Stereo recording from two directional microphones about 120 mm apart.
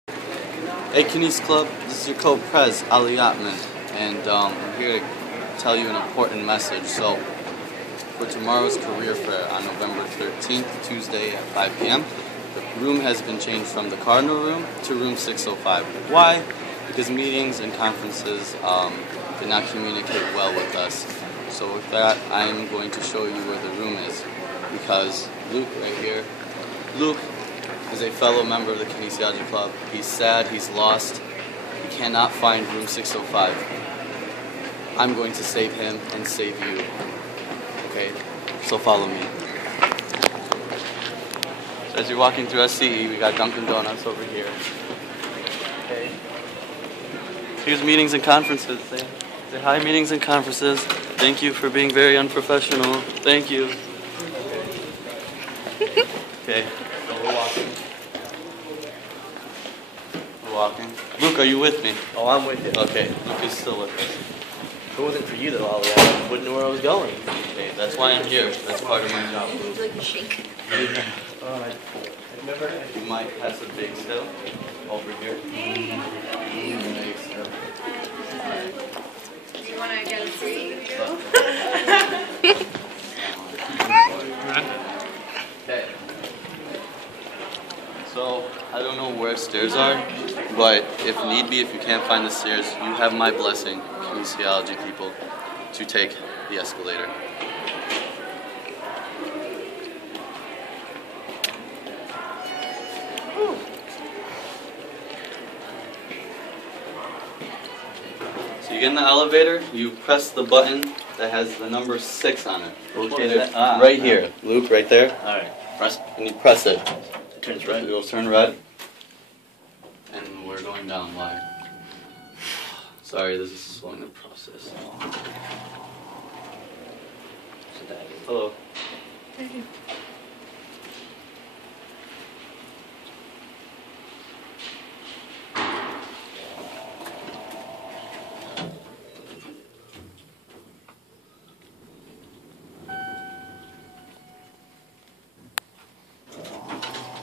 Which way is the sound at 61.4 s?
25° left (ahead or behind).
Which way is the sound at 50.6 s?
30° left (ahead or behind).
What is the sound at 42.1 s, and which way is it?
A man's voice, 30° left (ahead or behind).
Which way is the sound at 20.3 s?
40° left (ahead or behind).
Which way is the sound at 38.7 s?
40° left (ahead or behind).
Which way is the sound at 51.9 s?
25° left (ahead or behind).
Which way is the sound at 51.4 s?
15° left (ahead or behind).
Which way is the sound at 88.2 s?
30° left (ahead or behind).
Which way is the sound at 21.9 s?
40° left (ahead or behind).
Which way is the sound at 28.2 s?
45° left (ahead or behind).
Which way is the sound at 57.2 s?
20° left (ahead or behind).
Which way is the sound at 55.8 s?
10° left (ahead or behind).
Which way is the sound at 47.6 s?
25° left (ahead or behind).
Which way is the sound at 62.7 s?
10° left (ahead or behind).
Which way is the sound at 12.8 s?
40° left (ahead or behind).